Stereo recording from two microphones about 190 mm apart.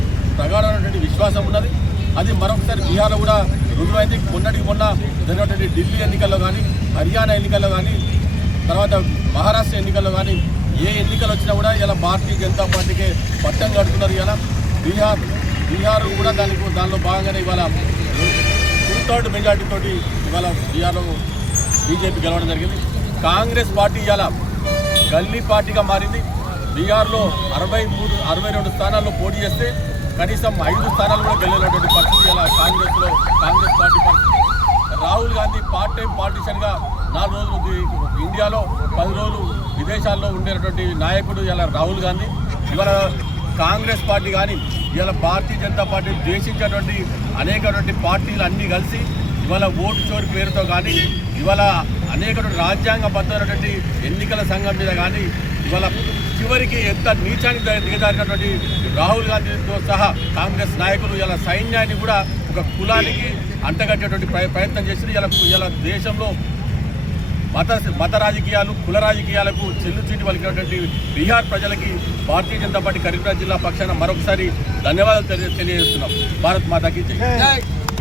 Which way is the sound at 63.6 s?
5° right (ahead or behind).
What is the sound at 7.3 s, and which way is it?
Speech, 25° right (ahead or behind).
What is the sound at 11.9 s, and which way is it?
Speech, centre (ahead or behind).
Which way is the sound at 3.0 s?
Centre (ahead or behind).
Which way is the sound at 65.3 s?
15° left (ahead or behind).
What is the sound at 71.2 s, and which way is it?
Speech, 10° right (ahead or behind).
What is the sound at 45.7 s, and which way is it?
Speech, 5° right (ahead or behind).